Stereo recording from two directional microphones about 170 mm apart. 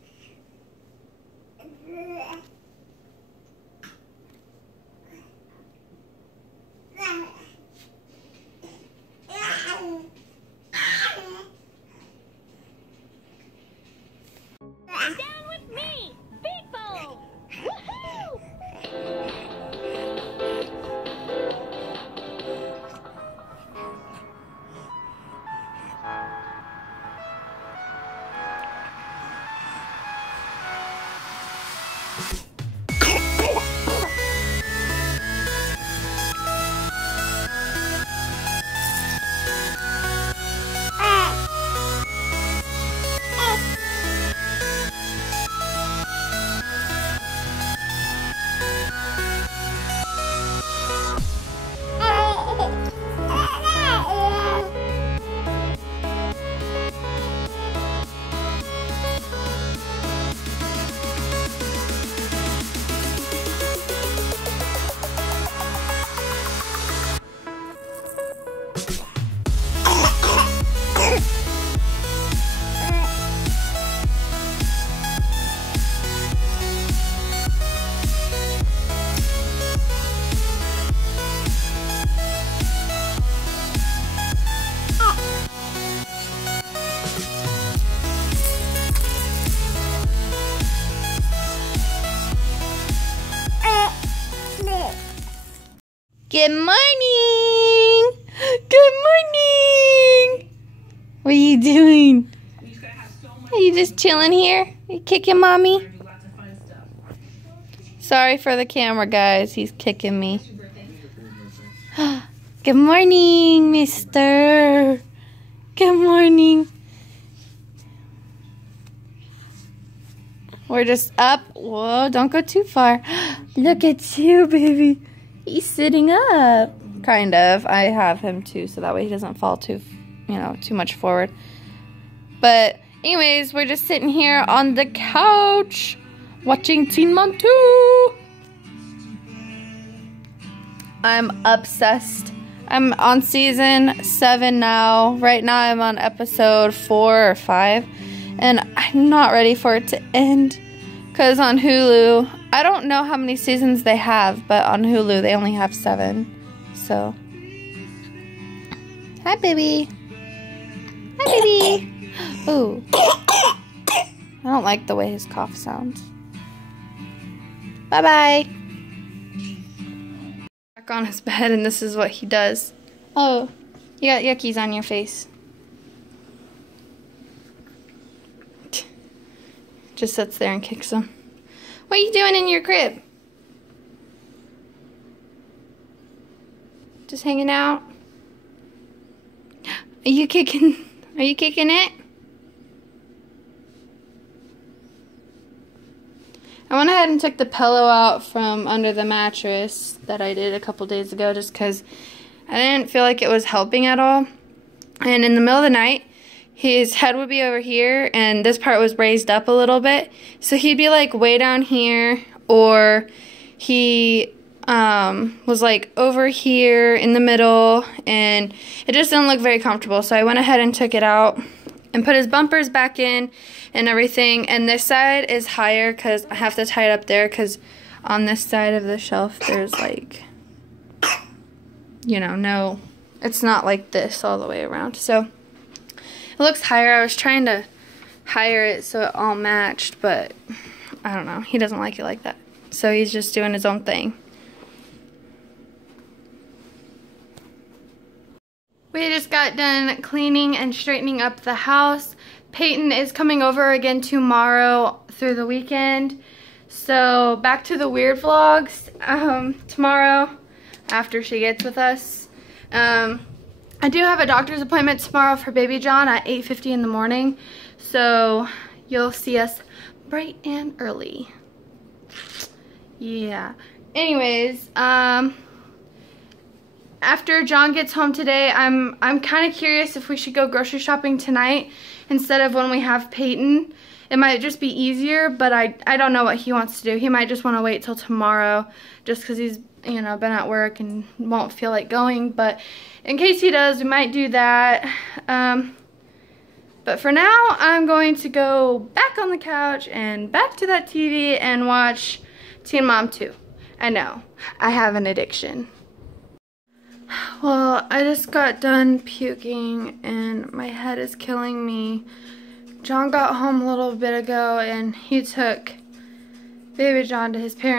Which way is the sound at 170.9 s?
5° left (ahead or behind).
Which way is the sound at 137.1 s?
30° right (ahead or behind).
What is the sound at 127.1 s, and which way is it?
Speech, 20° left (ahead or behind).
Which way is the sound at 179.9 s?
15° left (ahead or behind).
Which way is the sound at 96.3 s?
10° left (ahead or behind).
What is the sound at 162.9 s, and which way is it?
Cough, 30° left (ahead or behind).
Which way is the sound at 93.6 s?
10° left (ahead or behind).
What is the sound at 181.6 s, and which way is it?
A woman's voice, 15° left (ahead or behind).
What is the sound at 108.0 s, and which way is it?
Speech, 10° left (ahead or behind).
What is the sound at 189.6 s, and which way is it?
A woman's voice, 10° left (ahead or behind).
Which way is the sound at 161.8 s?
5° left (ahead or behind).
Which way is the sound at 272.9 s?
Centre (ahead or behind).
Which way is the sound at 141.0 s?
10° right (ahead or behind).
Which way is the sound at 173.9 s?
25° left (ahead or behind).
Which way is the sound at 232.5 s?
20° left (ahead or behind).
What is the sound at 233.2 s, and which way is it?
A woman's voice, 5° left (ahead or behind).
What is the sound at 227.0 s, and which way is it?
A woman's voice, centre (ahead or behind).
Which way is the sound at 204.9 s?
5° left (ahead or behind).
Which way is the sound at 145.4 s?
5° left (ahead or behind).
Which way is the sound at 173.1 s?
40° left (ahead or behind).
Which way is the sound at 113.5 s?
10° left (ahead or behind).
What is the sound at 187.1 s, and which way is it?
Speech, 5° left (ahead or behind).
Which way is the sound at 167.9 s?
15° left (ahead or behind).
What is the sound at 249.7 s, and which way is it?
A woman's voice, centre (ahead or behind).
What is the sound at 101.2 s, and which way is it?
Speech, 15° left (ahead or behind).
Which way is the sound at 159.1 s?
20° left (ahead or behind).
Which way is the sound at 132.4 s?
15° left (ahead or behind).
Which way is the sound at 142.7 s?
15° left (ahead or behind).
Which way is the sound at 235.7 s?
25° left (ahead or behind).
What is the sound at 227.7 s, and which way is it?
A woman's voice, 10° left (ahead or behind).